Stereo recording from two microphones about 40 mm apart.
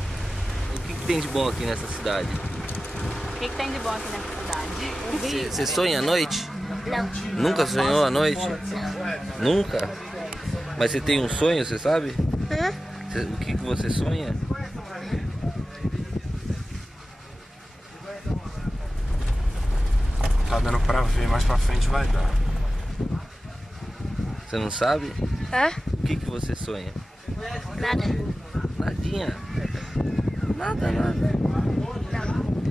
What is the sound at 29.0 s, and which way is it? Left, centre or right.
Speech, centre.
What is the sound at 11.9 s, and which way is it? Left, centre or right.
Speech, centre.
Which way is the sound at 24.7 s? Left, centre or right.
Centre.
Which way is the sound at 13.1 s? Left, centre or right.
Centre.